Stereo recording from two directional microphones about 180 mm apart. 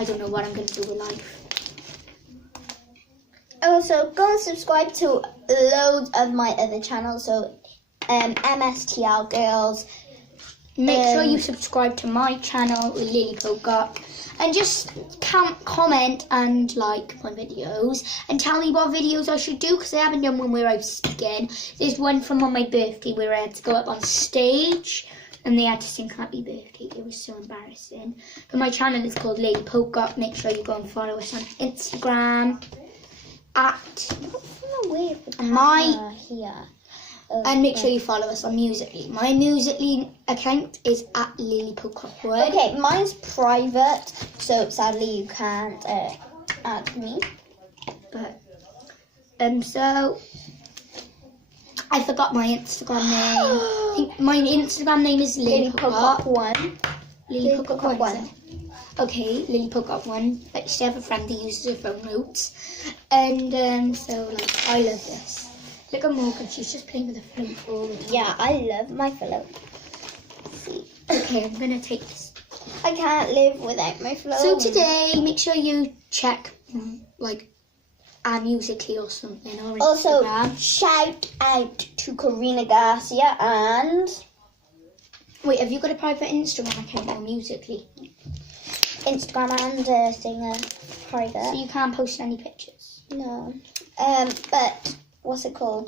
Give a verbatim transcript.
I don't know what I'm going to do with life. Also, go and subscribe to loads of my other channels. So, um, M S T L Girls. Make um, sure you subscribe to my channel, Lily Polka. And just com comment and like my videos. And tell me what videos I should do. Because I haven't done one where I was speaking. There's one from on my birthday where I had to go up on stage. And they had to sing Happy Birthday. It was so embarrassing. But my channel is called Lady Polka. Make sure you go and follow us on Instagram. At away my here. Oh, and make sure you follow us on Musical.ly. My Musical.ly account is at Lily Polka. Okay, mine's private, so sadly you can't uh, add me. But um, so I forgot my Instagram name. I think my Instagram name is Lily Polka one. Lily Polka one. Okay, Lily Polka one. I used to have a friend who uses her phone notes, and um, so like I love this. Look at Morgan, she's just playing with the flute all the time. Yeah, I love my float. See. Okay, I'm gonna take this. I can't live without my float. So today, make sure you check like our Musical.ly or something. Or also, Instagram. Shout out to Karina Garcia and. Wait, have you got a private Instagram account or Musical.ly? Instagram and uh, thing uh, private. So you can't post any pictures? No. Um, but what's it called?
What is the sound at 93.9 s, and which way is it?
A child's voice, 15° right (ahead or behind).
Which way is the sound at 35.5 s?
15° left (ahead or behind).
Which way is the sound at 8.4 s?
10° right (ahead or behind).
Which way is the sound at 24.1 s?
20° left (ahead or behind).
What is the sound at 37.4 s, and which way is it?
A woman's voice, 15° left (ahead or behind).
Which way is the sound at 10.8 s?
15° left (ahead or behind).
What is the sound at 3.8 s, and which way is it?
A woman's voice, 15° right (ahead or behind).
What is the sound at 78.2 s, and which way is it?
A child's voice, 15° left (ahead or behind).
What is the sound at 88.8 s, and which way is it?
A child's voice, 15° right (ahead or behind).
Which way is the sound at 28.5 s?
20° left (ahead or behind).